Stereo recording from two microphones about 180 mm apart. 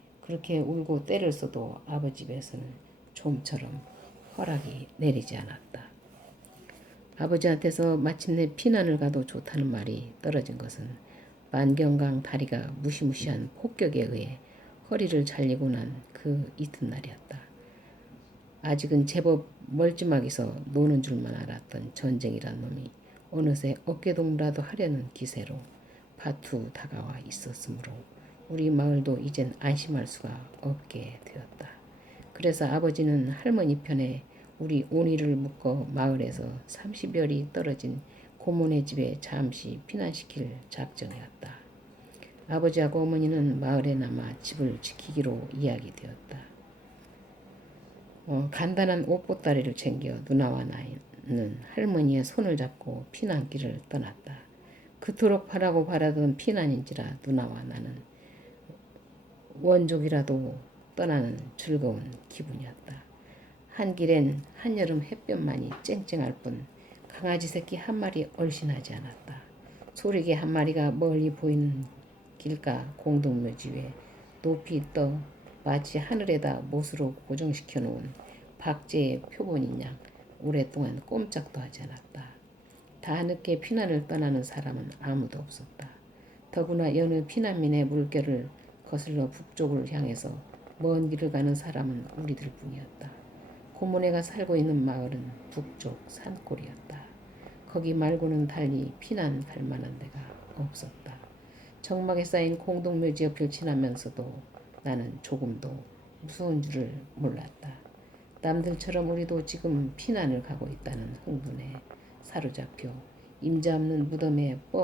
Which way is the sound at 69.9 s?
50° right (ahead or behind).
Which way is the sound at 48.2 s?
45° right (ahead or behind).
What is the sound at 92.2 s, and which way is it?
A woman's voice, 50° right (ahead or behind).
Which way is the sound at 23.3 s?
45° right (ahead or behind).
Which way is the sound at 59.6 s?
45° right (ahead or behind).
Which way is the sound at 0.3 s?
50° right (ahead or behind).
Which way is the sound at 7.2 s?
50° right (ahead or behind).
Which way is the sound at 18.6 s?
50° right (ahead or behind).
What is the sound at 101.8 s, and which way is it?
A woman's voice, 50° right (ahead or behind).